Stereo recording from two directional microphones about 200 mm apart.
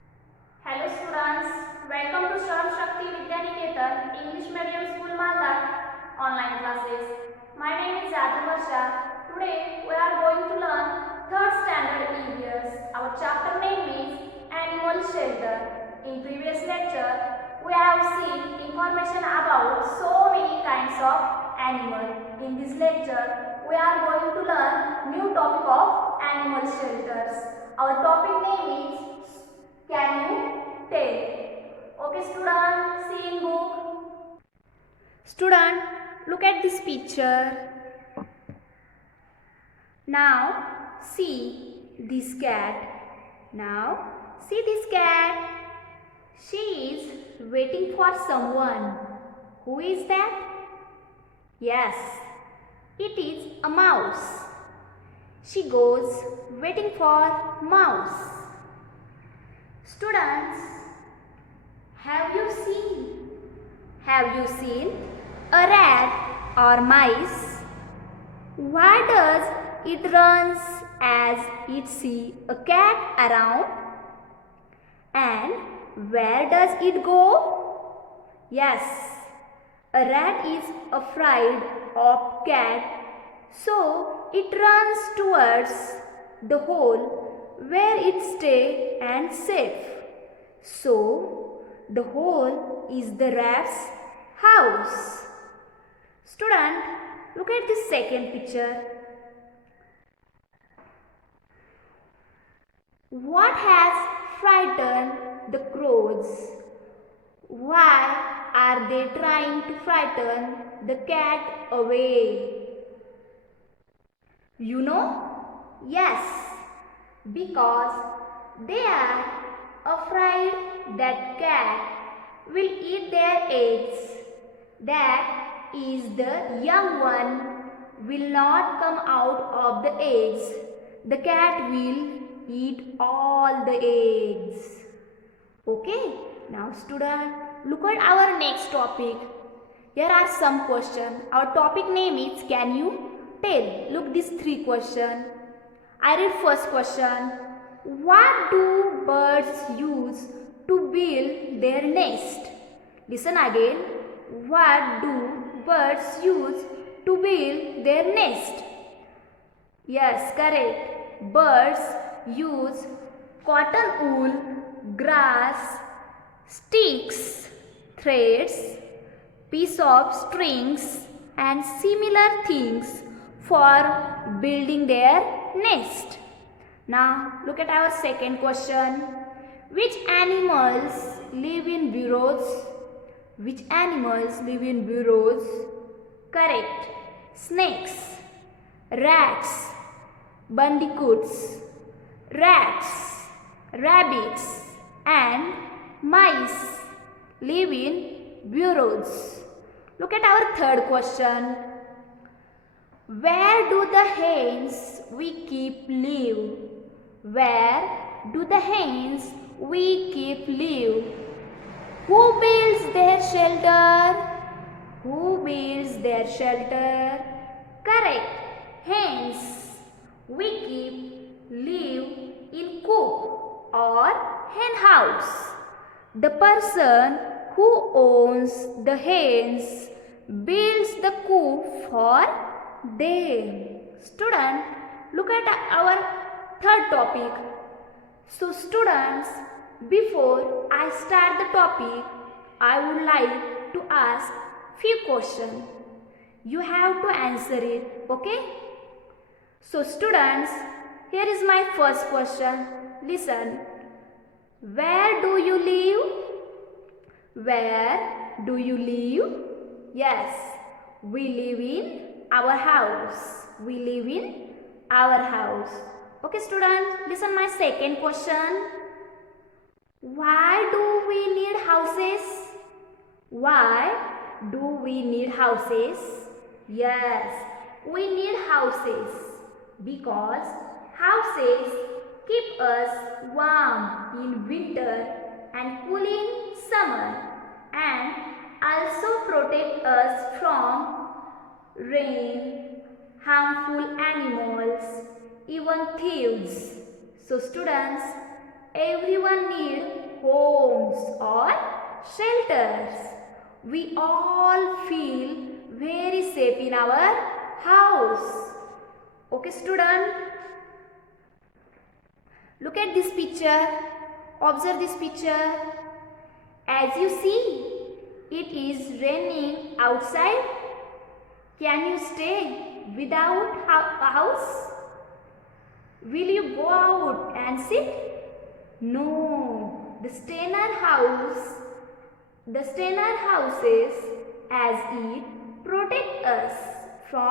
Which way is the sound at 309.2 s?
45° left (ahead or behind).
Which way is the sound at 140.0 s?
35° left (ahead or behind).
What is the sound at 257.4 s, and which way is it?
A woman's voice, 35° left (ahead or behind).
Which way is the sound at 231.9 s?
45° left (ahead or behind).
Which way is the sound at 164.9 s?
55° left (ahead or behind).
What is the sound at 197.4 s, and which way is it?
A woman's voice, 40° left (ahead or behind).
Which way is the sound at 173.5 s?
40° left (ahead or behind).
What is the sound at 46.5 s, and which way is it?
Music, 45° left (ahead or behind).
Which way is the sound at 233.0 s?
35° left (ahead or behind).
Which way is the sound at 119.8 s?
50° left (ahead or behind).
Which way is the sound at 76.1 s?
35° left (ahead or behind).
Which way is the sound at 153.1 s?
35° left (ahead or behind).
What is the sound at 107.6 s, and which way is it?
A woman's voice, 35° left (ahead or behind).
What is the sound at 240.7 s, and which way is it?
Music, 40° left (ahead or behind).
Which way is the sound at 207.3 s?
30° left (ahead or behind).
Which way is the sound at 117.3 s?
50° left (ahead or behind).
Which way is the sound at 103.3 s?
30° left (ahead or behind).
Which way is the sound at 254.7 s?
35° left (ahead or behind).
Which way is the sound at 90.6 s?
40° left (ahead or behind).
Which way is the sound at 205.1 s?
30° left (ahead or behind).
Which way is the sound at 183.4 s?
35° left (ahead or behind).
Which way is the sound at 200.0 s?
30° left (ahead or behind).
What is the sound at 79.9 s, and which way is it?
A woman's voice, 35° left (ahead or behind).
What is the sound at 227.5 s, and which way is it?
A woman's voice, 45° left (ahead or behind).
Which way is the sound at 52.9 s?
40° left (ahead or behind).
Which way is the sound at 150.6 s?
40° left (ahead or behind).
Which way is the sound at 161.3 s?
45° left (ahead or behind).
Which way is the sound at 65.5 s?
40° left (ahead or behind).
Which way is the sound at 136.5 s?
35° left (ahead or behind).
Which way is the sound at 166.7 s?
45° left (ahead or behind).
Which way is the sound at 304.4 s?
40° left (ahead or behind).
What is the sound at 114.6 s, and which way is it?
A woman's voice, 40° left (ahead or behind).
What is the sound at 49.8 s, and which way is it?
A woman's voice, 35° left (ahead or behind).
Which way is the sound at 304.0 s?
45° left (ahead or behind).